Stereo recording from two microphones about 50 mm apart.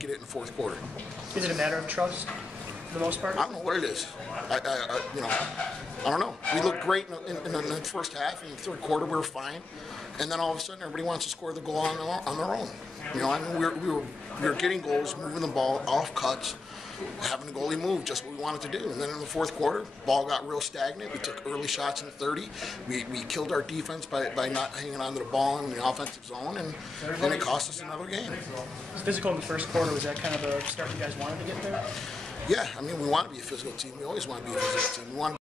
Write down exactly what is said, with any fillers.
get it in the fourth quarter. Is it a matter of trust for the most part? I don't know what it is. I, I, I you know, I don't know. We looked great in, in, in the first half. In the third quarter, we were fine. And then all of a sudden, everybody wants to score the goal on their, on their own. You know, I mean, we were, we were we were getting goals, moving the ball off cuts, having the goalie move, just what we wanted to do. And then in the fourth quarter, ball got real stagnant. We took early shots in the thirty. We, we killed our defense by, by not hanging on to the ball in the offensive zone, and then it cost us another game. Physical in the first quarter, was that kind of the start you guys wanted to get there? Yeah, I mean, we want to be a physical team. We always want to be a physical team. We want to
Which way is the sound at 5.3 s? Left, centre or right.
Left.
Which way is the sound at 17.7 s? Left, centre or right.
Centre.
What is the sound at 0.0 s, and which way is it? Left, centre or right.
Speech, centre.